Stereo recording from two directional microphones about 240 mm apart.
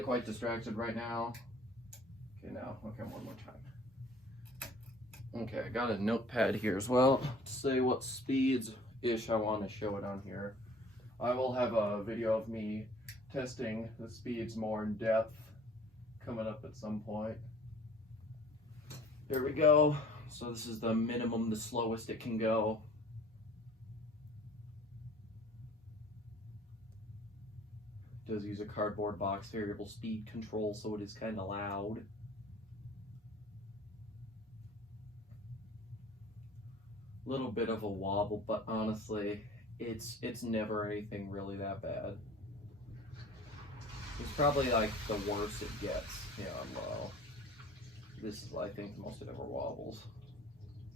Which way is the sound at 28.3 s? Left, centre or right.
Left.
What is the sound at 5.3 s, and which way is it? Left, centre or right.
Speech, centre.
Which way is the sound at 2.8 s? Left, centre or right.
Centre.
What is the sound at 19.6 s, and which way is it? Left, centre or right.
A man's voice, left.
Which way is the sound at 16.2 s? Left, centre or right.
Centre.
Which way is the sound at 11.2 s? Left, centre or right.
Centre.